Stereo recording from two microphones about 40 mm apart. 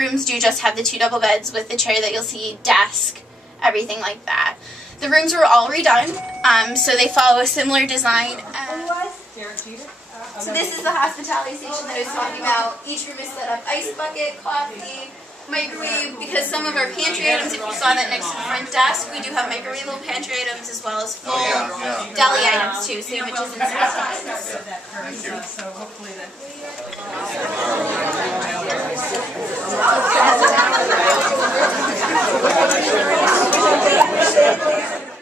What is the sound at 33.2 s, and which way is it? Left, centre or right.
Speech, right.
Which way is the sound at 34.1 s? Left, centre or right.
Right.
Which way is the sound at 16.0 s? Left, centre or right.
Left.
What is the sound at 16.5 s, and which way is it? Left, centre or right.
A woman's voice, centre.